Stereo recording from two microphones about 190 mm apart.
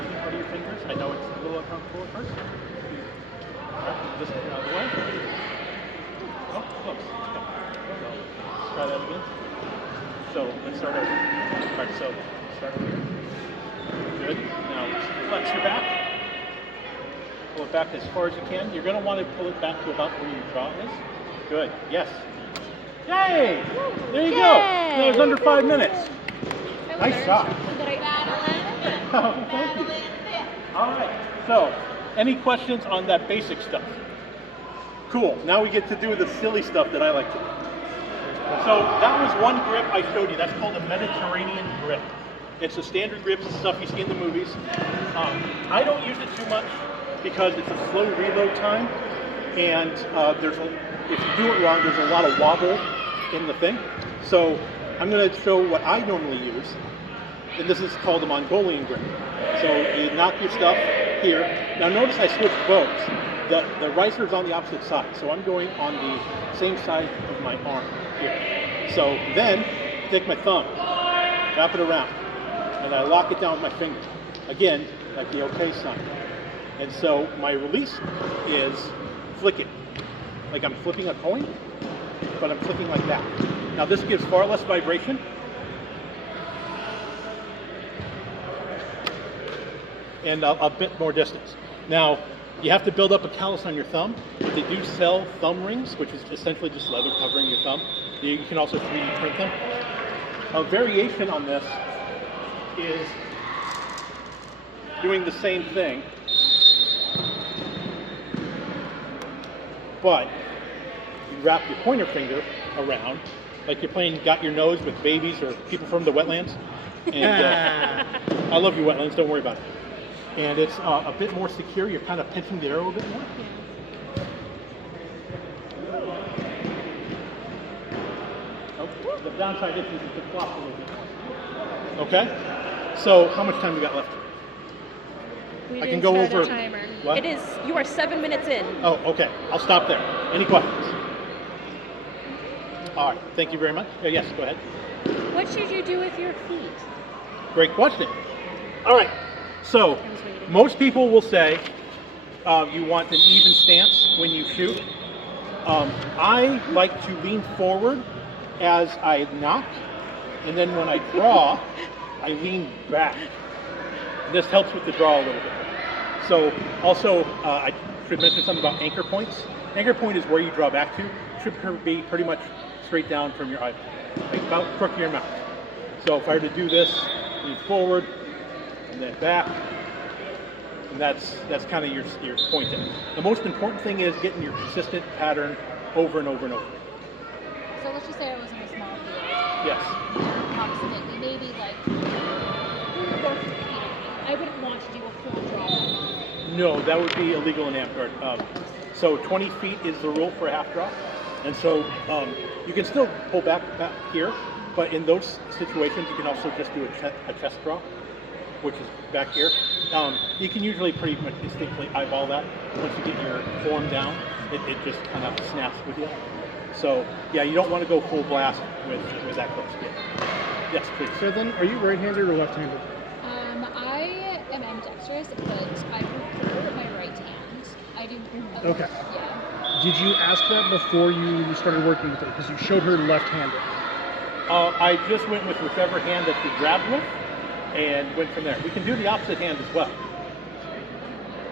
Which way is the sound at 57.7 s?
20° right (ahead or behind).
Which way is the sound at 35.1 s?
15° right (ahead or behind).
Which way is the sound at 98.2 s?
25° right (ahead or behind).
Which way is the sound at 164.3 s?
10° right (ahead or behind).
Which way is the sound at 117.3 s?
75° right (ahead or behind).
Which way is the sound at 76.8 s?
20° right (ahead or behind).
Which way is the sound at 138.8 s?
20° right (ahead or behind).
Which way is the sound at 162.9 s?
15° right (ahead or behind).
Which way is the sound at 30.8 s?
15° left (ahead or behind).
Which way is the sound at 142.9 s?
25° right (ahead or behind).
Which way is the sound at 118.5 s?
25° right (ahead or behind).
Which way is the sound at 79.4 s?
15° right (ahead or behind).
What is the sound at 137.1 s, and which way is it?
A woman's voice, centre (ahead or behind).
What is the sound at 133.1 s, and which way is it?
Speech, 25° right (ahead or behind).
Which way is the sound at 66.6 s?
15° right (ahead or behind).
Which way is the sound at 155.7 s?
10° right (ahead or behind).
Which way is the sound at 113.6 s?
25° right (ahead or behind).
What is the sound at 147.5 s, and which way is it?
Speech, 20° right (ahead or behind).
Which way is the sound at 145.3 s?
55° right (ahead or behind).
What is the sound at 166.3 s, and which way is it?
A man's voice, 20° right (ahead or behind).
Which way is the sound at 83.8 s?
15° right (ahead or behind).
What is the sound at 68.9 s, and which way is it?
Speech, 20° right (ahead or behind).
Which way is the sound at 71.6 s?
20° right (ahead or behind).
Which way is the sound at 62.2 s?
15° right (ahead or behind).